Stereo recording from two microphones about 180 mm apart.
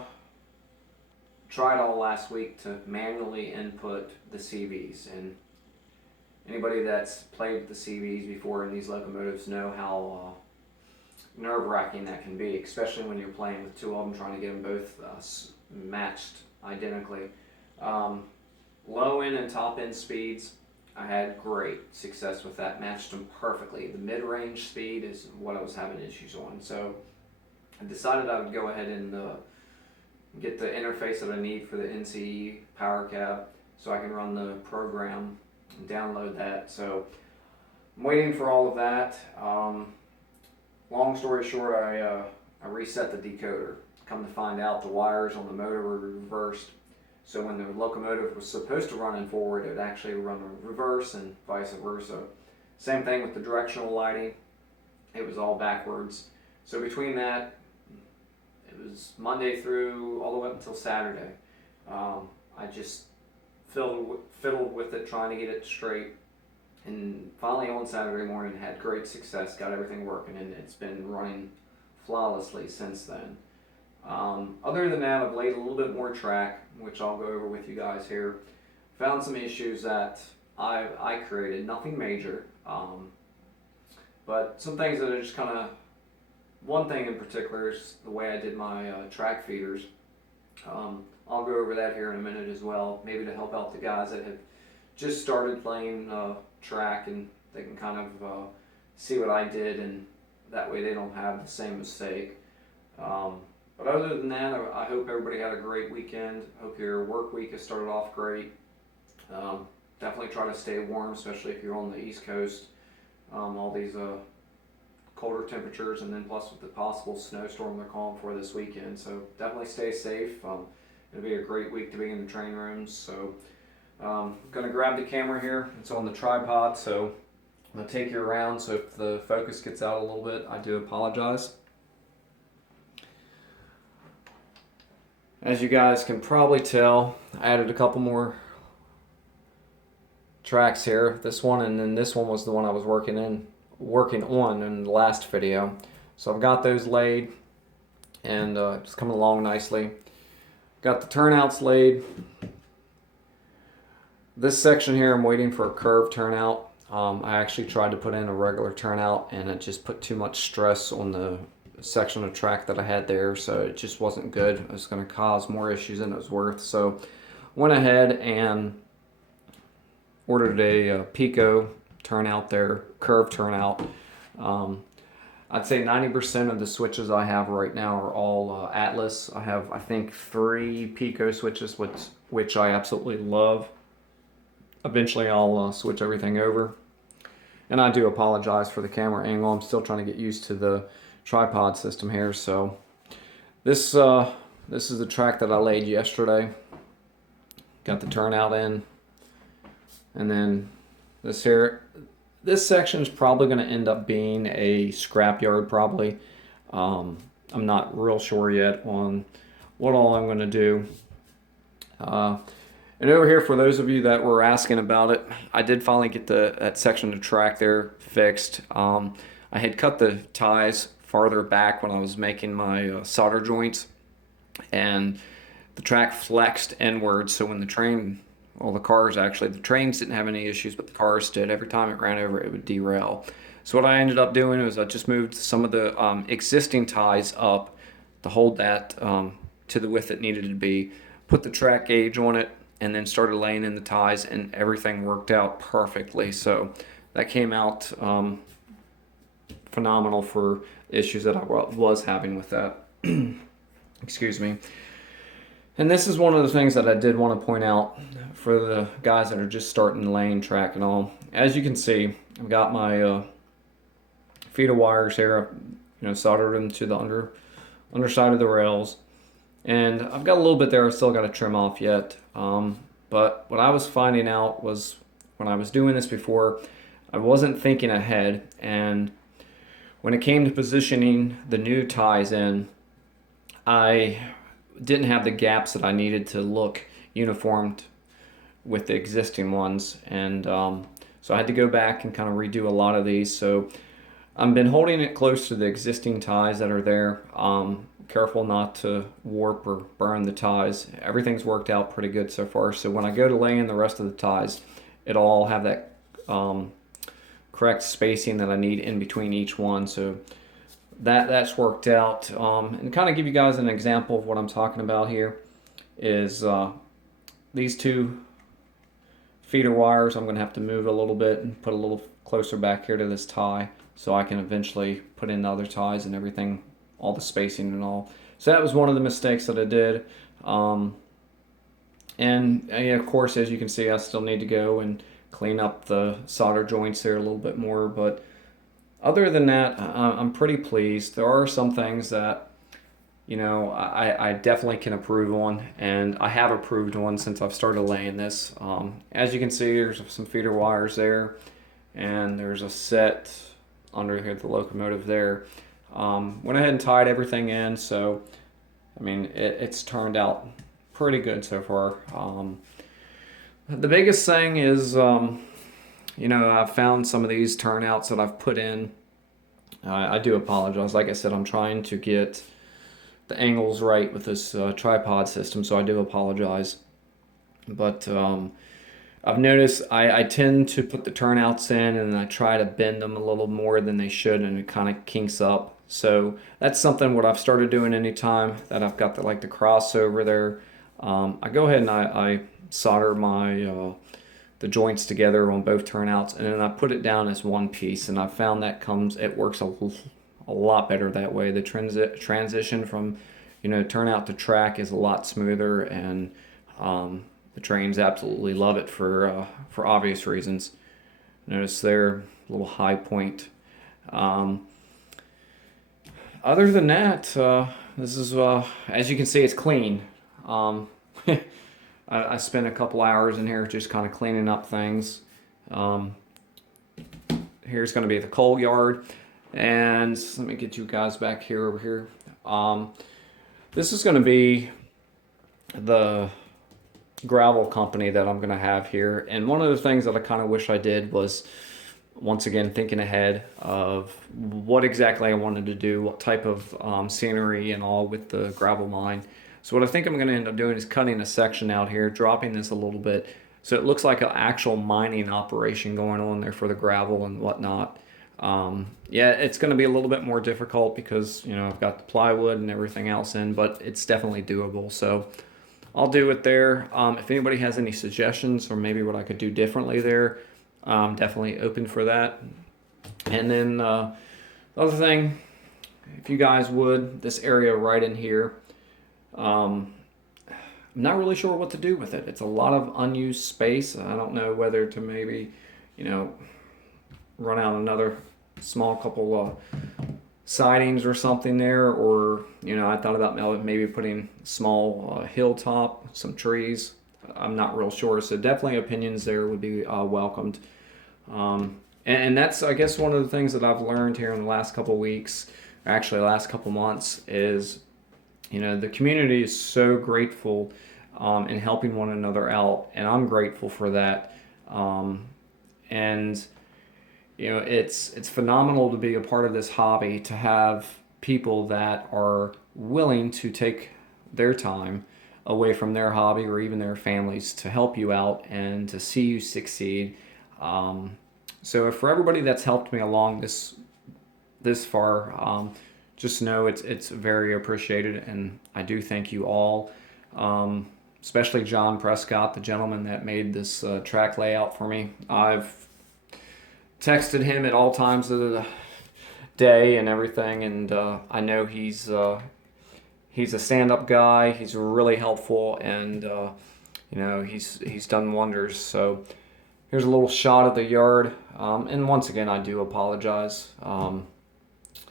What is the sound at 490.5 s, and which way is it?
Speech, 50° right (ahead or behind).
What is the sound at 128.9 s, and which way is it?
Speech, 20° left (ahead or behind).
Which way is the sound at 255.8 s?
40° right (ahead or behind).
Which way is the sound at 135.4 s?
40° right (ahead or behind).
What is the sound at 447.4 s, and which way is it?
Speech, 50° right (ahead or behind).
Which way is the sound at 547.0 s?
55° right (ahead or behind).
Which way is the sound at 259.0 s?
40° right (ahead or behind).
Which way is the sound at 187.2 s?
55° right (ahead or behind).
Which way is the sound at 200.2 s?
25° right (ahead or behind).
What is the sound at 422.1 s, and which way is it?
Speech, 45° right (ahead or behind).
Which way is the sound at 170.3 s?
35° right (ahead or behind).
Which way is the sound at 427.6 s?
45° right (ahead or behind).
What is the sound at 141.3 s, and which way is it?
Speech, 25° right (ahead or behind).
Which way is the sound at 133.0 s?
40° left (ahead or behind).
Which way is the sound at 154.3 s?
25° right (ahead or behind).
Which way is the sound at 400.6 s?
45° right (ahead or behind).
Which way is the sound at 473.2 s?
35° right (ahead or behind).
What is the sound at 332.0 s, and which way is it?
Speech, 40° right (ahead or behind).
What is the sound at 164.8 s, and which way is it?
Speech, 30° right (ahead or behind).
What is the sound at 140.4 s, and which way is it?
Speech, 25° right (ahead or behind).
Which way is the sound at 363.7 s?
50° right (ahead or behind).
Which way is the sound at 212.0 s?
25° right (ahead or behind).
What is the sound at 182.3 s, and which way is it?
Speech, 25° right (ahead or behind).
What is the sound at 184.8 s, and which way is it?
Speech, 40° right (ahead or behind).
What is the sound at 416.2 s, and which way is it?
Speech, 45° right (ahead or behind).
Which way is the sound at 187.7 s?
35° right (ahead or behind).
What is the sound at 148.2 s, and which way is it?
Speech, 25° right (ahead or behind).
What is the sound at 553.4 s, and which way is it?
Speech, 40° right (ahead or behind).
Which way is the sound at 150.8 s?
25° right (ahead or behind).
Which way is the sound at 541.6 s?
50° right (ahead or behind).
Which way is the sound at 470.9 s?
45° right (ahead or behind).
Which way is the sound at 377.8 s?
45° right (ahead or behind).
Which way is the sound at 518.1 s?
50° right (ahead or behind).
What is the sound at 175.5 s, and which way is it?
Speech, 40° right (ahead or behind).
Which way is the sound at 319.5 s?
35° right (ahead or behind).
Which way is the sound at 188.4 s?
20° right (ahead or behind).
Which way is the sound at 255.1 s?
45° right (ahead or behind).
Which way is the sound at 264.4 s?
40° right (ahead or behind).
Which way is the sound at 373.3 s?
25° right (ahead or behind).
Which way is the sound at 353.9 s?
35° right (ahead or behind).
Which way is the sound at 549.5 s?
30° right (ahead or behind).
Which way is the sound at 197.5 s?
35° right (ahead or behind).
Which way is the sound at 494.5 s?
50° right (ahead or behind).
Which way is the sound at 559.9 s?
35° right (ahead or behind).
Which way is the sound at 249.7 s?
45° right (ahead or behind).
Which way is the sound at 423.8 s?
45° right (ahead or behind).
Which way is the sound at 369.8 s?
35° right (ahead or behind).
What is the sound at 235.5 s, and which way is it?
Speech, 50° right (ahead or behind).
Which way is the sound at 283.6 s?
45° right (ahead or behind).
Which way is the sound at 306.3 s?
40° right (ahead or behind).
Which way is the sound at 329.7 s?
35° right (ahead or behind).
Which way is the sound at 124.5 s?
10° left (ahead or behind).